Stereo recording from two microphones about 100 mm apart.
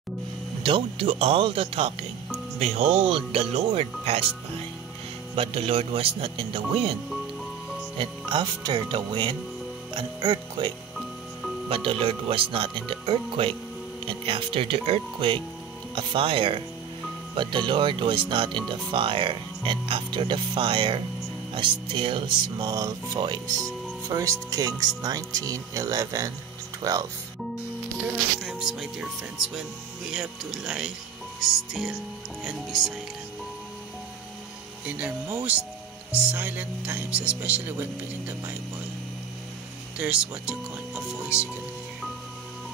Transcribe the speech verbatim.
Don't do all the talking. Behold, the Lord passed by, but the Lord was not in the wind. And after the wind, an earthquake, but the Lord was not in the earthquake. And after the earthquake, a fire, but the Lord was not in the fire. And after the fire, a still small voice. First Kings nineteen, eleven to twelve. There are times, my dear friends, when we have to lie still and be silent. In our most silent times, especially when reading the Bible, there's what you call a voice you can hear.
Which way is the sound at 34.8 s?
15° right (ahead or behind).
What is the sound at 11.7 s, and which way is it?
Speech, 65° right (ahead or behind).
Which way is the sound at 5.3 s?
75° right (ahead or behind).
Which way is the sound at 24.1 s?
35° right (ahead or behind).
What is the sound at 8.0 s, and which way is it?
Speech, 55° right (ahead or behind).